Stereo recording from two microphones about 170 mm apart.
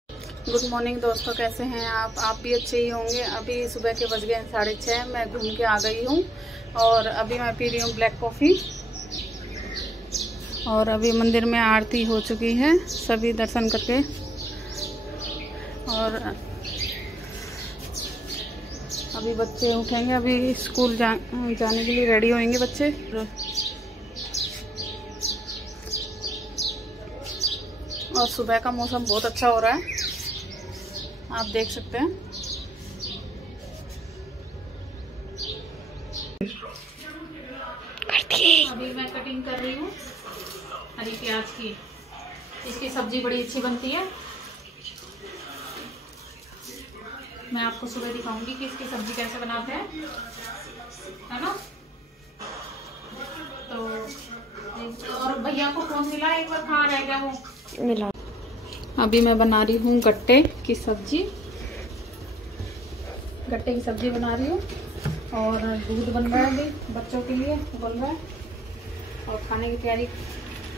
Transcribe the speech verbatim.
Good morning दोस्तों, कैसे हैं आप आप भी अच्छे ही होंगे। अभी सुबह के बज गए हैं साढ़े छः। मैं घूम के आ गई हूँ और अभी मैं पी रही हूँ ब्लैक कॉफ़ी। और अभी मंदिर में आरती हो चुकी है, सभी दर्शन करके। और अभी बच्चे उठेंगे, अभी स्कूल जा, जाने के लिए रेडी होंगे बच्चे। और सुबह का मौसम बहुत अच्छा हो रहा है, आप देख सकते हैं। अभी मैं कटिंग कर रही हूँ हरी प्याज की। इसकी सब्जी बड़ी अच्छी बनती है, मैं आपको सुबह दिखाऊंगी कि इसकी सब्जी कैसे बनाते हैं, है ना। तो और भैया को फोन मिला, एक बार कहाँ रह गया वो मिला। अभी मैं बना रही हूँ गट्टे की सब्जी, गट्टे की सब्जी बना रही हूँ। और दूध बन रहा है अभी बच्चों के लिए, उबल रहा है और खाने की तैयारी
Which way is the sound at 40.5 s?
Centre (ahead or behind).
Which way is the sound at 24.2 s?
Centre (ahead or behind).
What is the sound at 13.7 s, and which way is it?
Speech, 20° left (ahead or behind).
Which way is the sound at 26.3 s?
Centre (ahead or behind).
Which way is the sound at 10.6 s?
15° left (ahead or behind).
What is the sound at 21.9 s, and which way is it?
A woman's voice, 15° left (ahead or behind).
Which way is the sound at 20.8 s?
5° left (ahead or behind).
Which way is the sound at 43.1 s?
20° left (ahead or behind).